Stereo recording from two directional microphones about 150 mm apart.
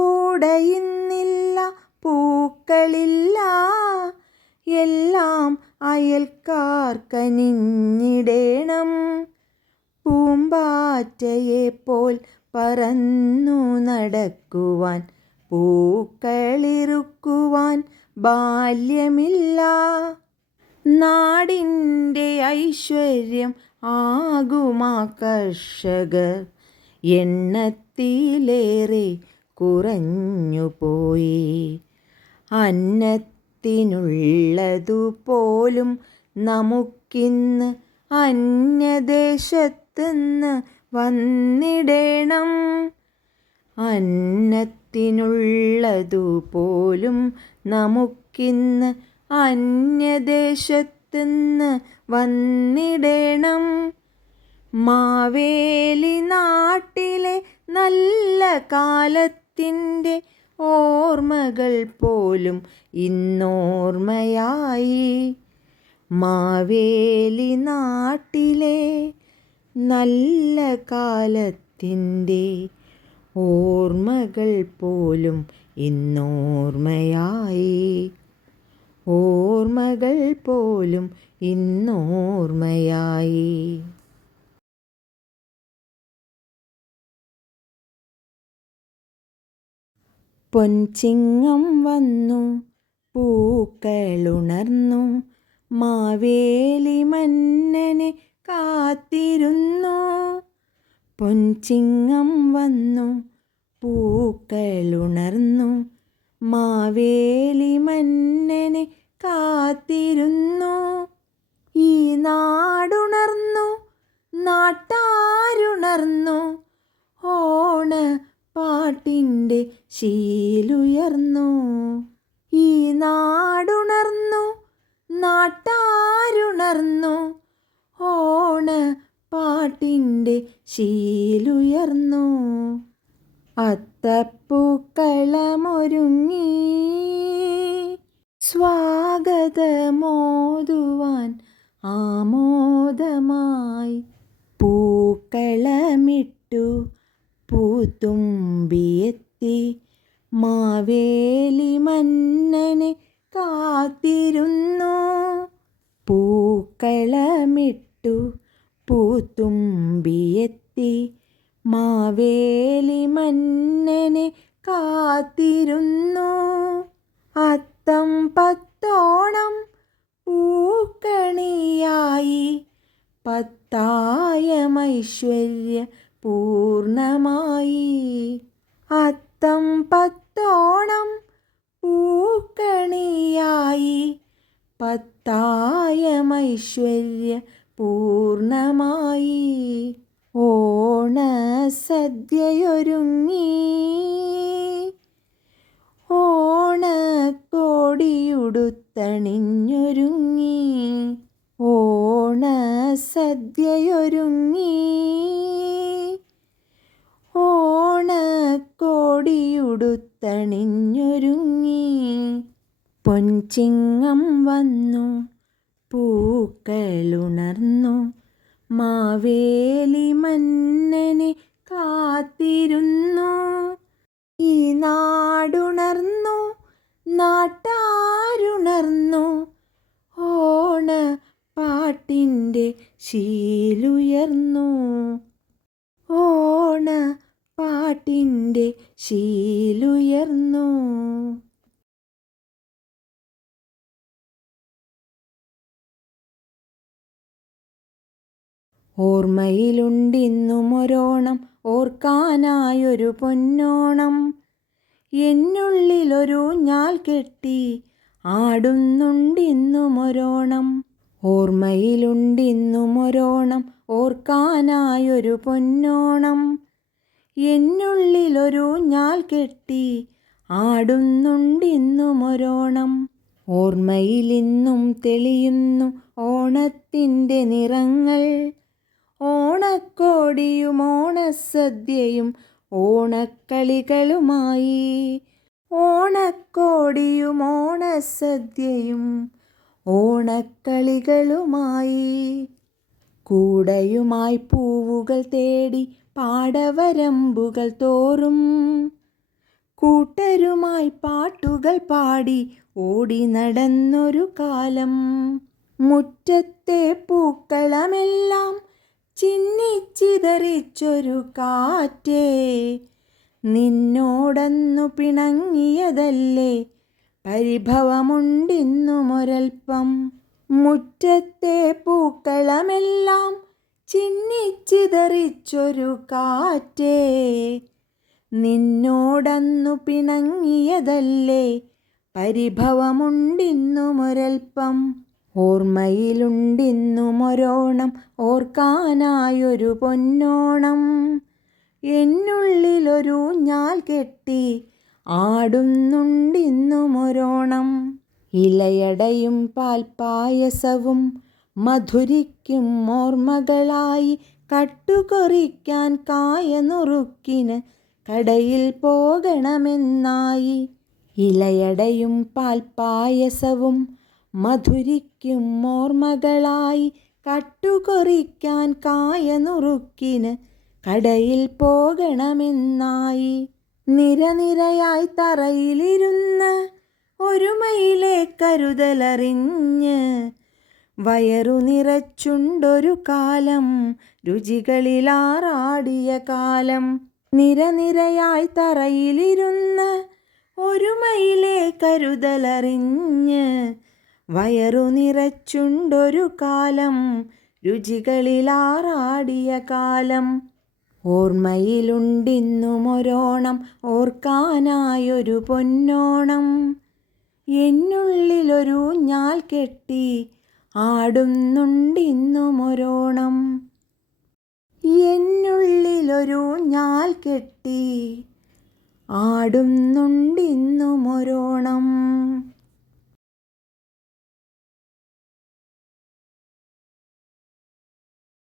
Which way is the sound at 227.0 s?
30° left (ahead or behind).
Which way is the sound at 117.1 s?
25° left (ahead or behind).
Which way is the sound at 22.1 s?
35° left (ahead or behind).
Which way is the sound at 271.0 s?
30° left (ahead or behind).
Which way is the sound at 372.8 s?
40° left (ahead or behind).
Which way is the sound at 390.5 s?
50° left (ahead or behind).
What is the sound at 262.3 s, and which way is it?
Speech, 40° left (ahead or behind).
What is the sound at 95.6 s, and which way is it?
Mantra, 45° left (ahead or behind).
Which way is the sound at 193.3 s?
30° left (ahead or behind).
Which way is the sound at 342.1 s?
25° left (ahead or behind).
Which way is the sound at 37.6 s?
30° left (ahead or behind).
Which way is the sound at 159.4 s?
25° left (ahead or behind).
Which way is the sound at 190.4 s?
30° left (ahead or behind).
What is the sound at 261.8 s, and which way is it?
Humming, 30° left (ahead or behind).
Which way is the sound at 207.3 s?
30° left (ahead or behind).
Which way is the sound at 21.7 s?
20° left (ahead or behind).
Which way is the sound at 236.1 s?
25° left (ahead or behind).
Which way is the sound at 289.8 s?
35° left (ahead or behind).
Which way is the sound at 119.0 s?
25° left (ahead or behind).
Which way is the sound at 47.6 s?
25° left (ahead or behind).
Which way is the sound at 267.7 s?
30° left (ahead or behind).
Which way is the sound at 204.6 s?
30° left (ahead or behind).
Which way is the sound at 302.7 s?
75° left (ahead or behind).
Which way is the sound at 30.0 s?
15° left (ahead or behind).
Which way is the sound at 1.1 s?
25° left (ahead or behind).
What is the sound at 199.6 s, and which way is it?
Humming, 45° left (ahead or behind).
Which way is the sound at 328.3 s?
45° left (ahead or behind).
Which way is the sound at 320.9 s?
35° left (ahead or behind).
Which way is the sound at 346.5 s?
15° left (ahead or behind).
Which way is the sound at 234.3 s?
25° left (ahead or behind).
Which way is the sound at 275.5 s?
25° left (ahead or behind).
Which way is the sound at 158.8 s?
45° left (ahead or behind).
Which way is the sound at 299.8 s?
50° left (ahead or behind).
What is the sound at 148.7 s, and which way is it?
Speech, 40° left (ahead or behind).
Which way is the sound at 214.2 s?
25° left (ahead or behind).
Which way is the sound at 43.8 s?
25° left (ahead or behind).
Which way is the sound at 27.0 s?
35° left (ahead or behind).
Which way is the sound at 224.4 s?
25° left (ahead or behind).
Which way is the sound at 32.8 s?
25° left (ahead or behind).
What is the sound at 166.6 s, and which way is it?
Humming, 30° left (ahead or behind).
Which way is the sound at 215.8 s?
50° left (ahead or behind).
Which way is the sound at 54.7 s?
35° left (ahead or behind).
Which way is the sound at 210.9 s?
45° left (ahead or behind).